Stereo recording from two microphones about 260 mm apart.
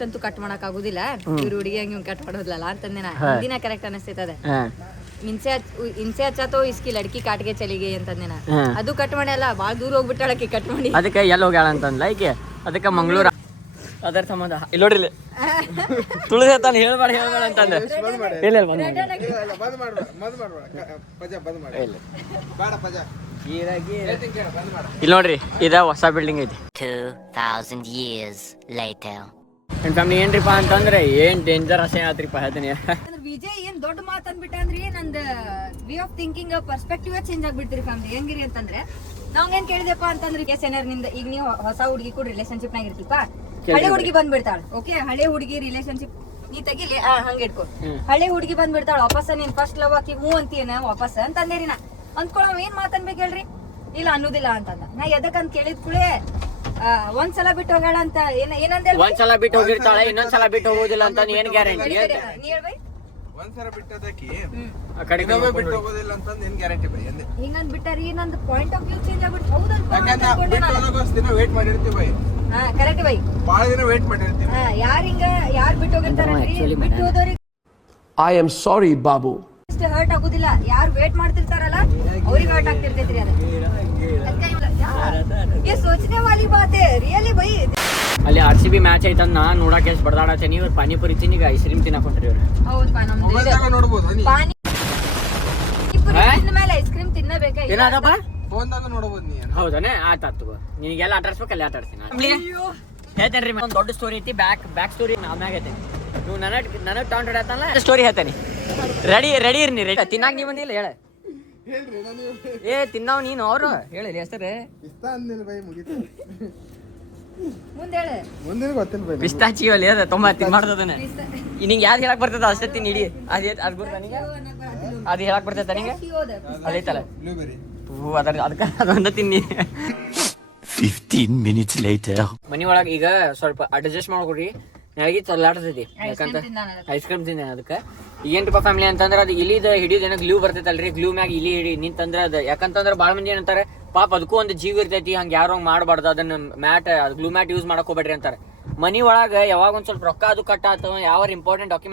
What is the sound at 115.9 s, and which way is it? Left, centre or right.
Speech, centre.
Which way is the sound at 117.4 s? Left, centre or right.
Centre.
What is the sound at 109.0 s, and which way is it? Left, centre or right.
Speech, centre.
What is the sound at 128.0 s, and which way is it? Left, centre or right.
A man's voice, centre.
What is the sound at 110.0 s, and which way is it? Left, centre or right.
A man's voice, centre.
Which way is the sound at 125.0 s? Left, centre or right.
Centre.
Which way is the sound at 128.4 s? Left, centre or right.
Centre.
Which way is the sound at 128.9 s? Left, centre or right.
Centre.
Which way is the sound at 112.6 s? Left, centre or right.
Centre.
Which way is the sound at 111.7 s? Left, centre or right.
Right.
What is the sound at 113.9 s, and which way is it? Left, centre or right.
A man's voice, centre.